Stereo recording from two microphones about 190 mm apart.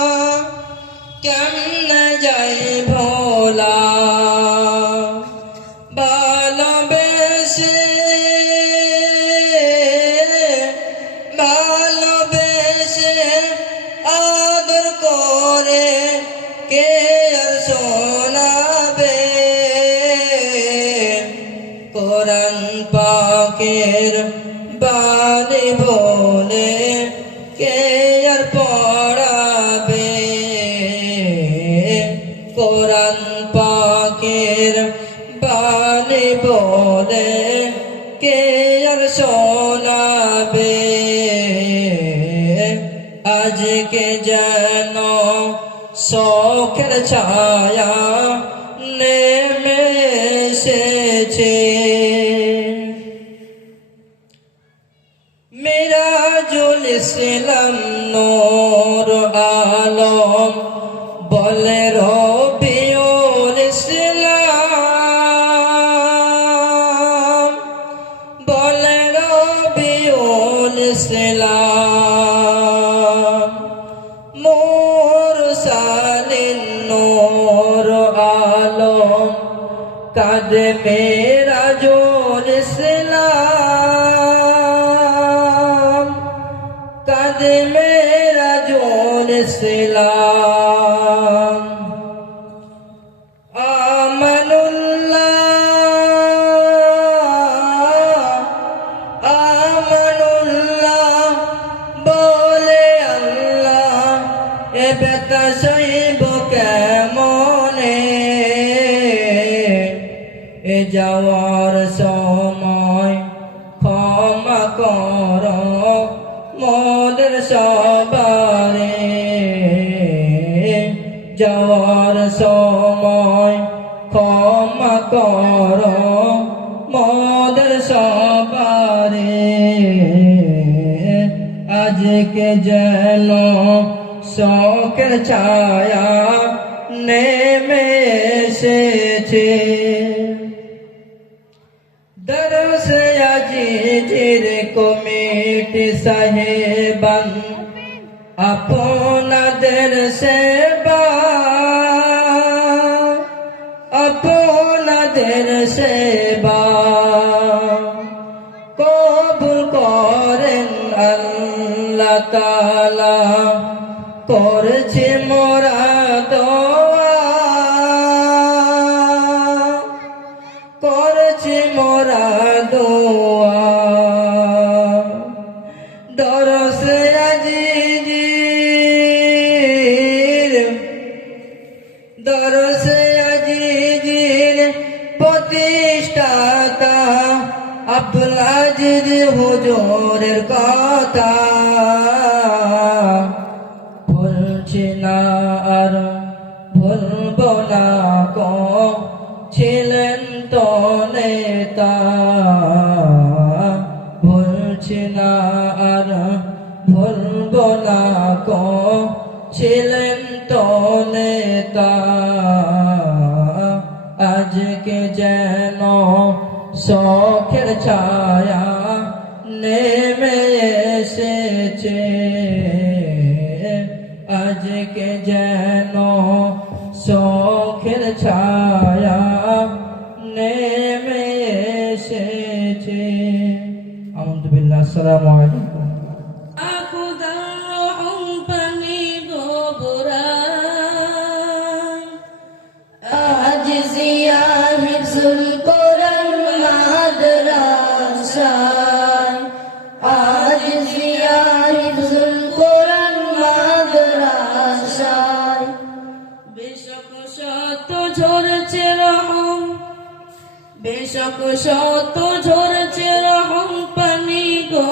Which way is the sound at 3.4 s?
35° right (ahead or behind).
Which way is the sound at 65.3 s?
35° right (ahead or behind).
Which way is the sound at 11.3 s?
35° right (ahead or behind).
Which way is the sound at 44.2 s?
35° right (ahead or behind).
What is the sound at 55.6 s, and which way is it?
Music, 35° right (ahead or behind).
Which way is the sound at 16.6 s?
35° right (ahead or behind).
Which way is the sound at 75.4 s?
35° right (ahead or behind).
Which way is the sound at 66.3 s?
35° right (ahead or behind).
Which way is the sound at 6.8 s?
35° right (ahead or behind).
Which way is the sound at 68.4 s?
35° right (ahead or behind).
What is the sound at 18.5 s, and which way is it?
Music, 35° right (ahead or behind).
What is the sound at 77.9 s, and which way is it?
Chant, 35° right (ahead or behind).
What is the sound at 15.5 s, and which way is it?
Chant, 35° right (ahead or behind).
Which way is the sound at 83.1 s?
35° right (ahead or behind).